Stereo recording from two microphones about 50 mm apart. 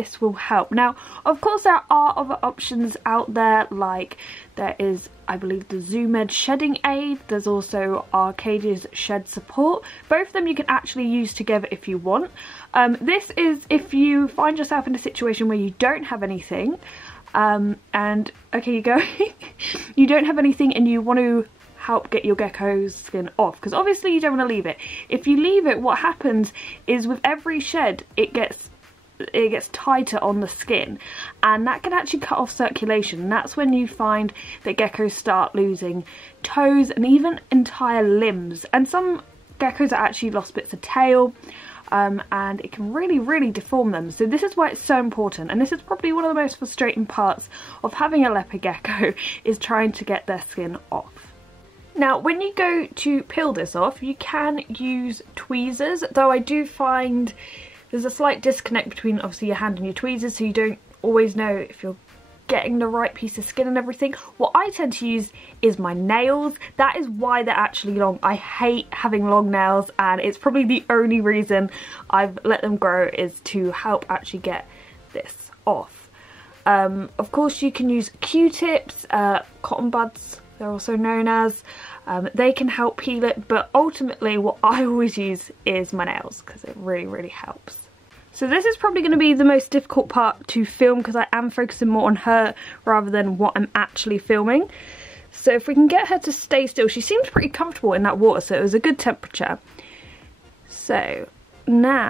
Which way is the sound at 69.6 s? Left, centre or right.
Right.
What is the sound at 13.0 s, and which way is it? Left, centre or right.
Speech, right.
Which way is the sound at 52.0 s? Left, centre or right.
Right.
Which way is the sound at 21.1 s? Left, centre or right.
Right.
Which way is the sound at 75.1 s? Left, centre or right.
Centre.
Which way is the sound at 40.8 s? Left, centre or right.
Right.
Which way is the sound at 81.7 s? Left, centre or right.
Right.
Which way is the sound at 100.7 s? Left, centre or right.
Right.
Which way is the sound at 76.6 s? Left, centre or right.
Right.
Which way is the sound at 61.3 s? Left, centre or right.
Right.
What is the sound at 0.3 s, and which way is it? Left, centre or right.
Speech, right.